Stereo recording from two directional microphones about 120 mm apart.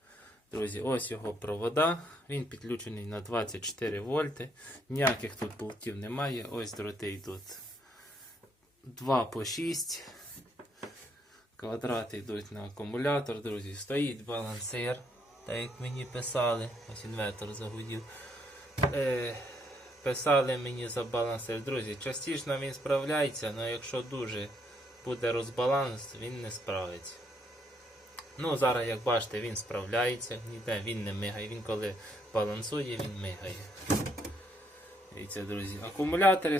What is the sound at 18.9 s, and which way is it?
Speech, 15° left (ahead or behind).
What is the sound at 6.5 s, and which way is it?
Speech, 5° left (ahead or behind).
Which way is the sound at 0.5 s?
15° left (ahead or behind).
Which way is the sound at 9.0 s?
Centre (ahead or behind).